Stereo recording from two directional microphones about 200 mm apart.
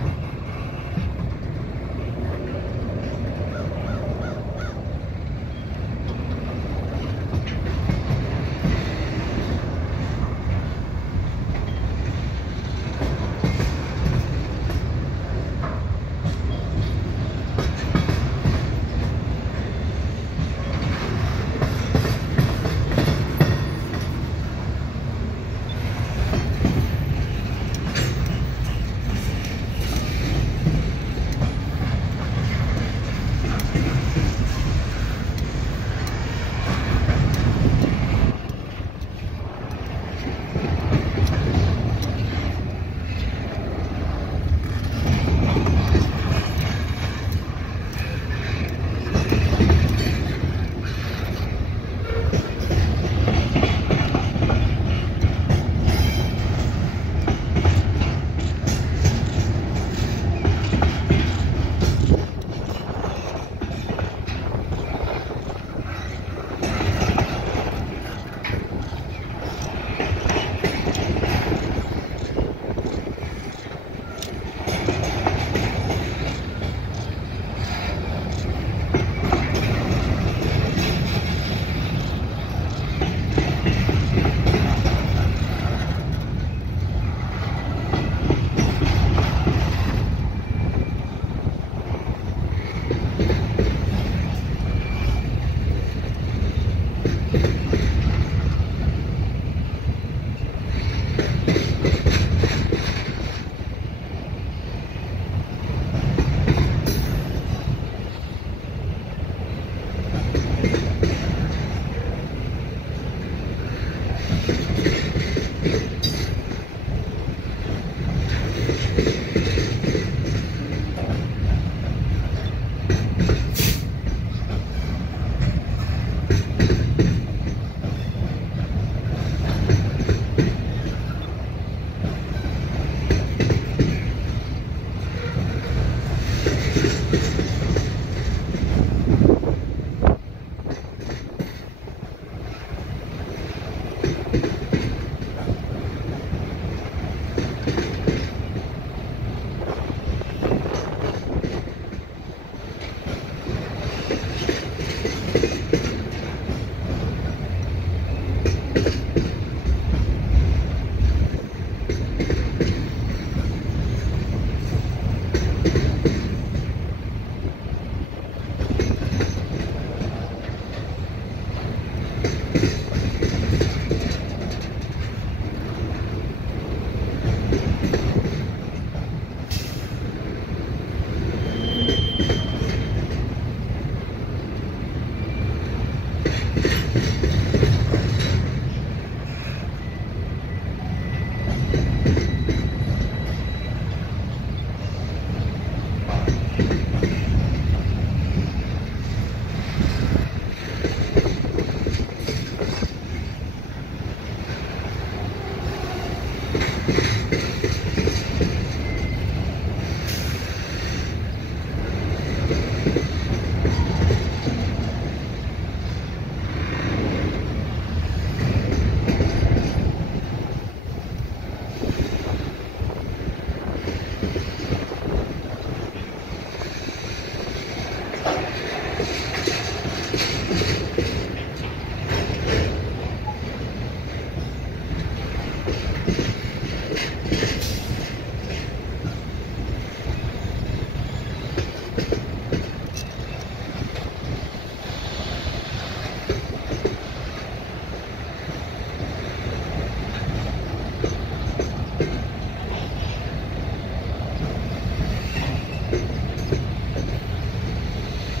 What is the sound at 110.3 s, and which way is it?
Train, 55° left (ahead or behind).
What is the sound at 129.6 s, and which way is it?
Train, 55° left (ahead or behind).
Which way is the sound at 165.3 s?
55° left (ahead or behind).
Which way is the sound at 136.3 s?
55° left (ahead or behind).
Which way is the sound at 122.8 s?
55° left (ahead or behind).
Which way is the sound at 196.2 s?
55° left (ahead or behind).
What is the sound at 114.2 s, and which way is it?
Train, 55° left (ahead or behind).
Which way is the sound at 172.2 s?
55° left (ahead or behind).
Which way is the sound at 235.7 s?
50° left (ahead or behind).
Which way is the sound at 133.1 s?
55° left (ahead or behind).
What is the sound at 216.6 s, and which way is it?
Vehicle, 55° left (ahead or behind).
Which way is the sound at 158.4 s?
50° left (ahead or behind).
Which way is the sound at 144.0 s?
55° left (ahead or behind).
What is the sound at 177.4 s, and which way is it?
Train, 55° left (ahead or behind).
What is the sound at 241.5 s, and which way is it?
Train, 50° left (ahead or behind).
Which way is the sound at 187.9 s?
55° left (ahead or behind).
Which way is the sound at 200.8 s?
55° left (ahead or behind).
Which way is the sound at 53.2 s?
30° left (ahead or behind).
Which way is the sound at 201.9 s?
55° left (ahead or behind).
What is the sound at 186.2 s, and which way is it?
Train, 55° left (ahead or behind).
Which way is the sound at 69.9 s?
40° left (ahead or behind).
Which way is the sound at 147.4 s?
55° left (ahead or behind).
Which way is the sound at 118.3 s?
55° left (ahead or behind).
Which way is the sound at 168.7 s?
55° left (ahead or behind).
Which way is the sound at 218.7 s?
50° left (ahead or behind).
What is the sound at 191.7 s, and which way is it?
Train, 55° left (ahead or behind).